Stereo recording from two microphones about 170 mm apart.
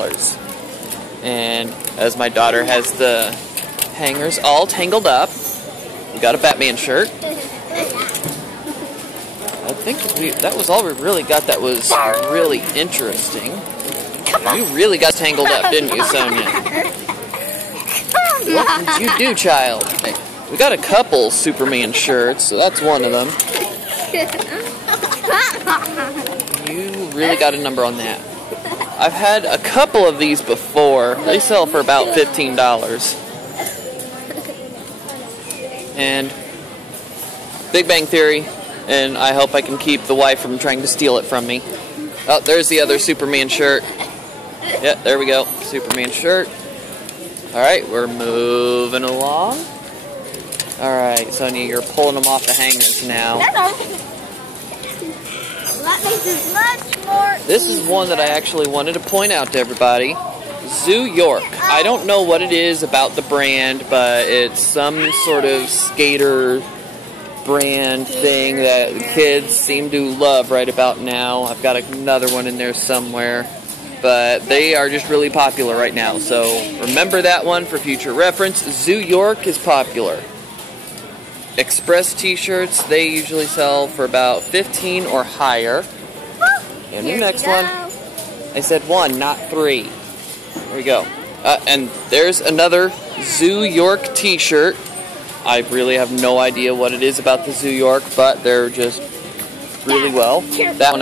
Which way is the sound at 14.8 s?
5° left (ahead or behind).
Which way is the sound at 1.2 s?
5° right (ahead or behind).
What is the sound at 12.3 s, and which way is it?
Speech, 5° left (ahead or behind).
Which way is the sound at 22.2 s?
25° left (ahead or behind).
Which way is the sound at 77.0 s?
5° right (ahead or behind).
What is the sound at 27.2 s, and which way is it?
Speech, 5° left (ahead or behind).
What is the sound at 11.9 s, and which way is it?
Speech, 10° right (ahead or behind).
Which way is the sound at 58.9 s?
5° left (ahead or behind).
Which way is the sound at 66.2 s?
15° left (ahead or behind).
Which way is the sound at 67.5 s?
15° right (ahead or behind).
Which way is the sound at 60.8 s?
Centre (ahead or behind).